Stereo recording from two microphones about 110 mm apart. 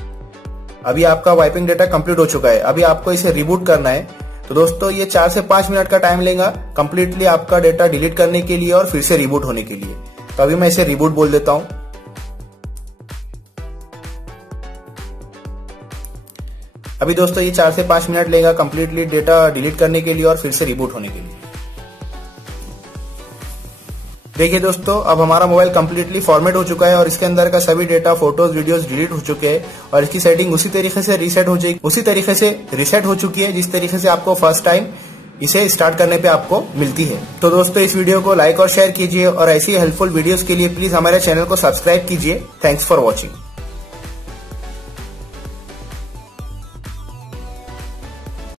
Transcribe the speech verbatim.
अभी आपका wiping data complete हो चुका है। अभी आपको इसे रिबूट करना है। तो दोस्तों ये चार से पांच मिनट का टाइम लेगा कंप्लीटली आपका डेटा डिलीट करने के लिए और फिर से रिबूट होने के लिए। तो अभी मैं इसे रिबूट बोल देता हूं। अभी दोस्तों ये चार से पांच मिनट लेगा कंप्लीटली डेटा डिलीट करने के लिए और फिर से रिबूट होने के लिए। देखिए दोस्तों अब हमारा मोबाइल कंप्लीटली फॉर्मेट हो चुका है और इसके अंदर का सभी डेटा, फोटोज, वीडियोस डिलीट हो चुके हैं और इसकी सेटिंग उसी तरीके से रीसेट हो जाएगी उसी तरीके से रीसेट हो चुकी है जिस तरीके से आपको फर्स्ट टाइम इसे स्टार्ट करने पे आपको मिलती है। तो दोस्तों इस वीडियो को लाइक और शेयर कीजिए और ऐसी हेल्पफुल वीडियोस के लिए प्लीज हमारे चैनल को सब्सक्राइब कीजिए। Thanks for watching.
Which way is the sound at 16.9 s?
30° right (ahead or behind).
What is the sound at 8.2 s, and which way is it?
A man's voice, 30° right (ahead or behind).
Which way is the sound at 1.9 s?
25° right (ahead or behind).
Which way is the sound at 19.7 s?
35° right (ahead or behind).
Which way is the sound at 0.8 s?
30° right (ahead or behind).